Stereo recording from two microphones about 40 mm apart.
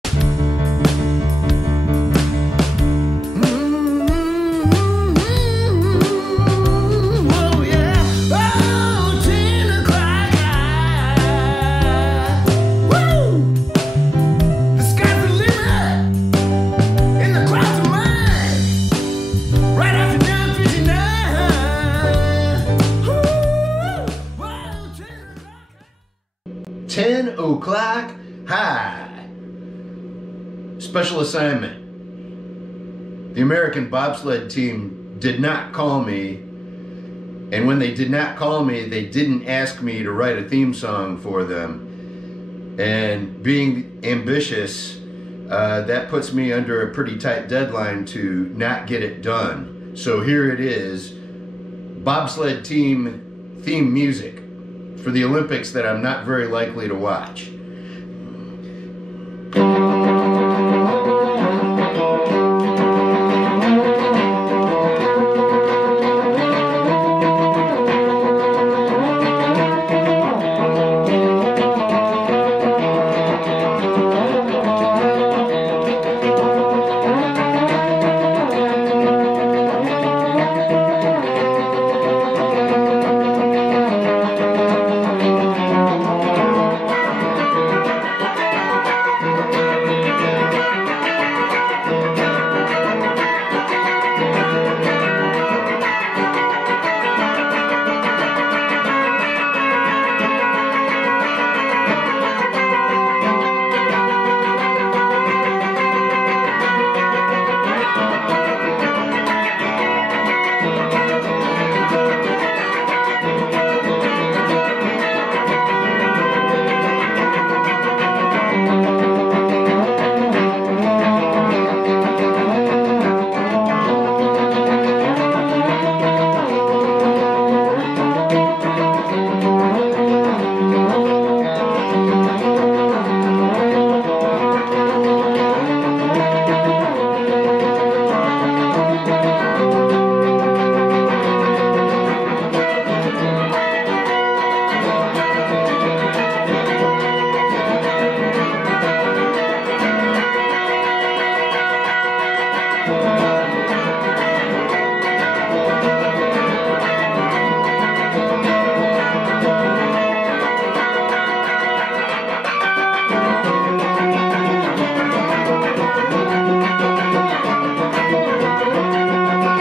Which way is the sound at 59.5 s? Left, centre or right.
Centre.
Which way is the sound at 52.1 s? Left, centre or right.
Centre.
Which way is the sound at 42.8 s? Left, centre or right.
Centre.